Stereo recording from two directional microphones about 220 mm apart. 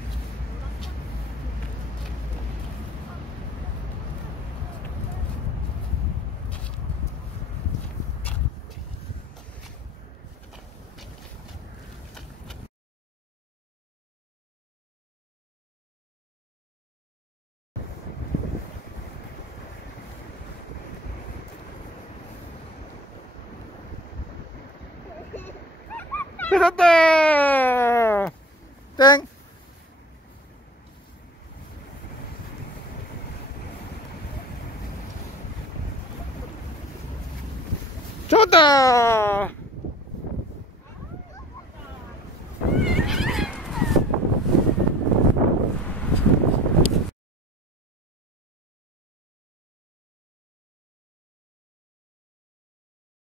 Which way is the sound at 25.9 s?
5° left (ahead or behind).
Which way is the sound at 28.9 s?
20° left (ahead or behind).